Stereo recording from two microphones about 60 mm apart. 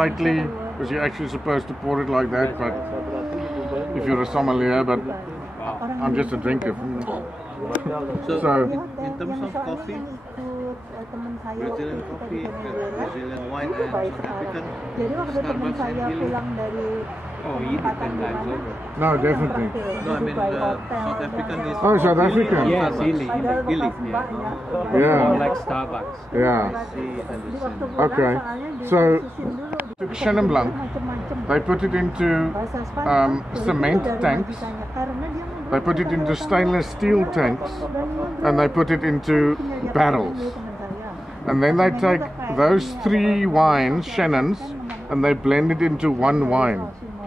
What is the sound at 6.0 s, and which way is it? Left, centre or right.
Speech, centre.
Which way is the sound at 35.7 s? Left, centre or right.
Centre.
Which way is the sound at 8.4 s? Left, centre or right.
Right.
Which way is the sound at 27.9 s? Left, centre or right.
Right.